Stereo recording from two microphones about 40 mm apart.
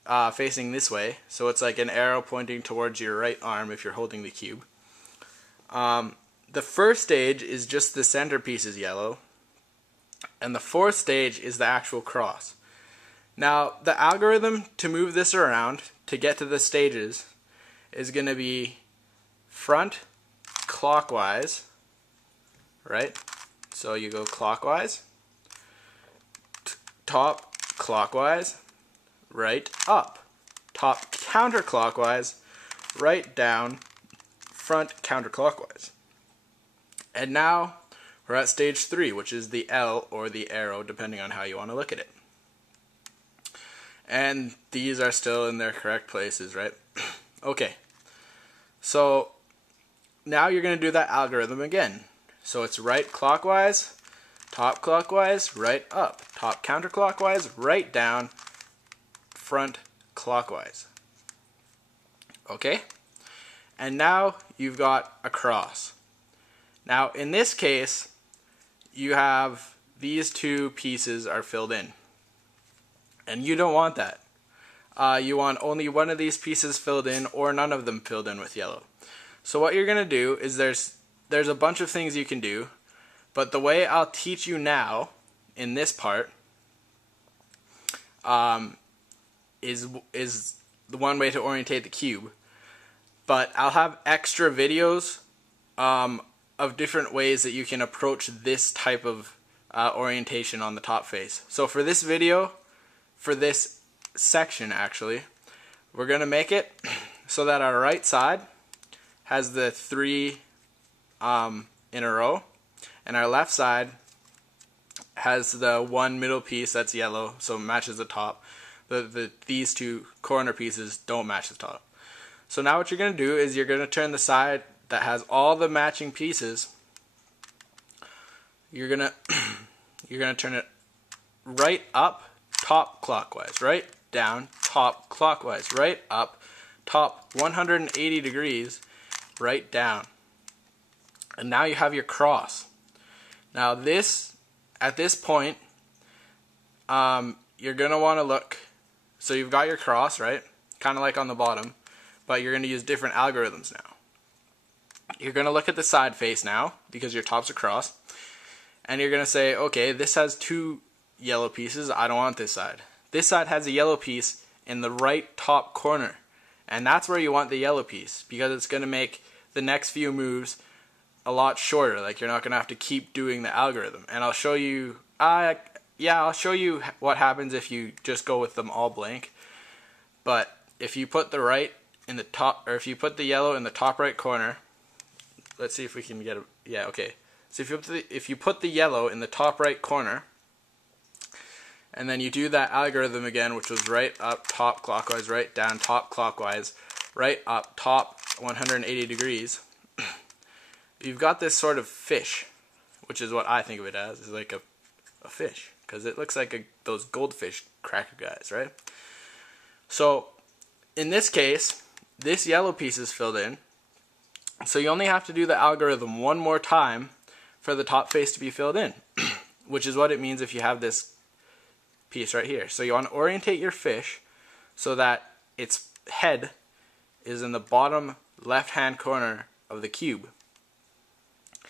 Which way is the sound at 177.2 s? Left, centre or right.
Centre.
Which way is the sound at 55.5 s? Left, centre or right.
Centre.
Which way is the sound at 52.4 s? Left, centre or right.
Right.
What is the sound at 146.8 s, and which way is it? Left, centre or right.
Speech, centre.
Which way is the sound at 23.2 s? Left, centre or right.
Centre.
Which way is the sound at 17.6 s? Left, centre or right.
Centre.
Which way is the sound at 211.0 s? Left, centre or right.
Centre.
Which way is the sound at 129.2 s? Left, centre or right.
Right.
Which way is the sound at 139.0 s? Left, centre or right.
Centre.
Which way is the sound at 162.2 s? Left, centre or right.
Centre.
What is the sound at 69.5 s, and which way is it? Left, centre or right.
Speech, centre.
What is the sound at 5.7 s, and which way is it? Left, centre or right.
Speech, centre.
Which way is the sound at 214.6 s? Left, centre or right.
Centre.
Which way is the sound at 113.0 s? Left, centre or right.
Centre.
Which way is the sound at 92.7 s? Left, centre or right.
Centre.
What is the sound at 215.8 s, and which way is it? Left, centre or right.
Speech, centre.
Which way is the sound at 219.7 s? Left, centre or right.
Right.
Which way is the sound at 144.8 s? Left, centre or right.
Right.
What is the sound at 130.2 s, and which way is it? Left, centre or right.
Speech, right.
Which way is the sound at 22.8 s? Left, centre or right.
Centre.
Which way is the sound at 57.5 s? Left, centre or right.
Centre.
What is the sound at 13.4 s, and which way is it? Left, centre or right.
Speech, centre.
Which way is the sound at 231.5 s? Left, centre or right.
Centre.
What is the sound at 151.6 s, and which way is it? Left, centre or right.
Speech, centre.